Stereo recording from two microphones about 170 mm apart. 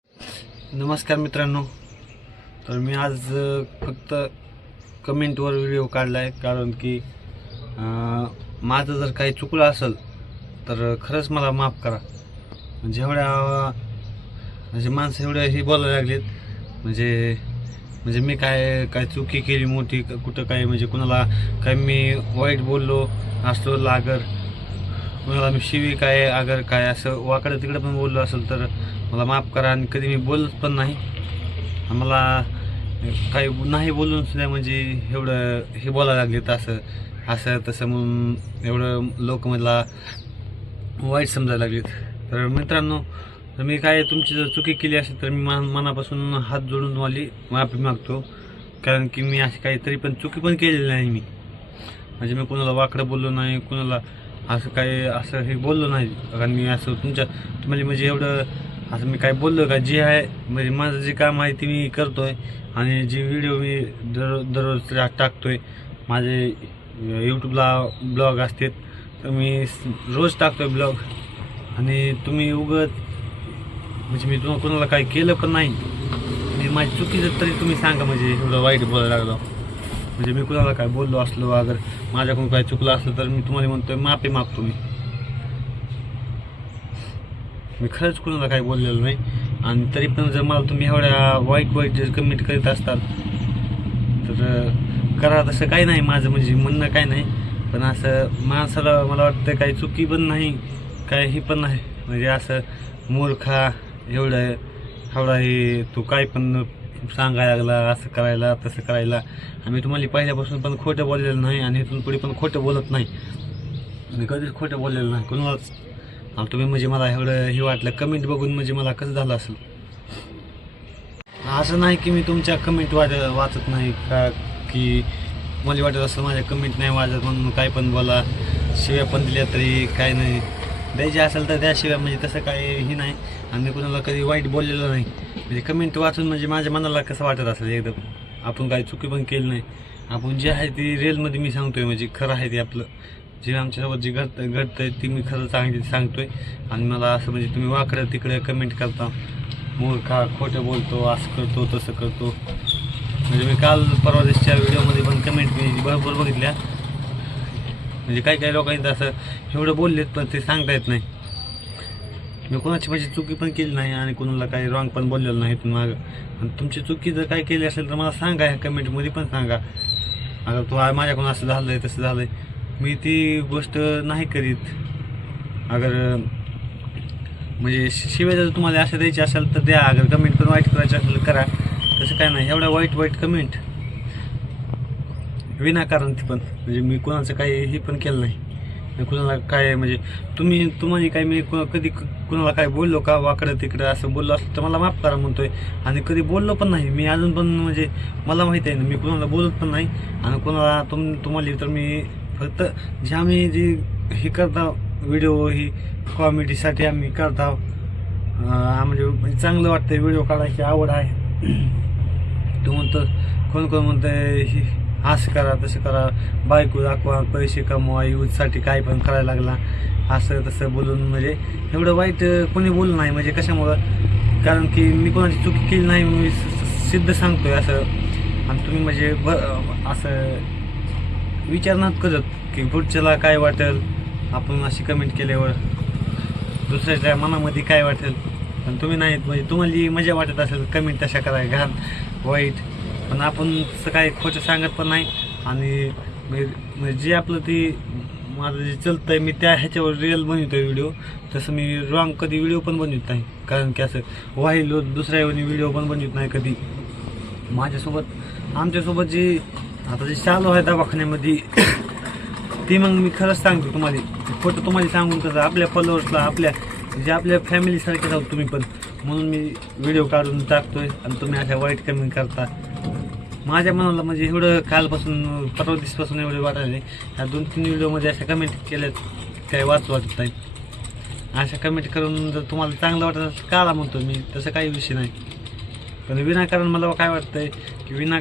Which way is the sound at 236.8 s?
10° right (ahead or behind).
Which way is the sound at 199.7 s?
10° right (ahead or behind).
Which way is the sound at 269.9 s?
10° right (ahead or behind).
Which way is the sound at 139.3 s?
10° right (ahead or behind).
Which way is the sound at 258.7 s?
10° right (ahead or behind).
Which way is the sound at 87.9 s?
5° right (ahead or behind).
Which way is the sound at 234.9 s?
10° right (ahead or behind).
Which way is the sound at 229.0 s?
10° right (ahead or behind).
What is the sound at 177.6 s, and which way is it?
A man's voice, 5° right (ahead or behind).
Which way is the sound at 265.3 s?
10° right (ahead or behind).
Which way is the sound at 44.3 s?
10° right (ahead or behind).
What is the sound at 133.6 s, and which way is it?
Speech, centre (ahead or behind).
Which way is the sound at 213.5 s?
10° right (ahead or behind).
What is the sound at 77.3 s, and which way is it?
A man's voice, centre (ahead or behind).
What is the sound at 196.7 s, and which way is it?
Speech, 10° right (ahead or behind).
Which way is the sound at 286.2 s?
5° right (ahead or behind).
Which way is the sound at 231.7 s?
5° right (ahead or behind).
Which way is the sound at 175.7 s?
5° right (ahead or behind).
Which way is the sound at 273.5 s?
10° right (ahead or behind).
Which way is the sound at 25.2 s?
5° right (ahead or behind).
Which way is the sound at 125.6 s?
Centre (ahead or behind).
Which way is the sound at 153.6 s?
Centre (ahead or behind).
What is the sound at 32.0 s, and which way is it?
A man's voice, 5° right (ahead or behind).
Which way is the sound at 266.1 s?
10° right (ahead or behind).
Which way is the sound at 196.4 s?
20° left (ahead or behind).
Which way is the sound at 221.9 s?
Centre (ahead or behind).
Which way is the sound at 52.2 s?
10° right (ahead or behind).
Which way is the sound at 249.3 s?
Centre (ahead or behind).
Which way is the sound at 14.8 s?
Centre (ahead or behind).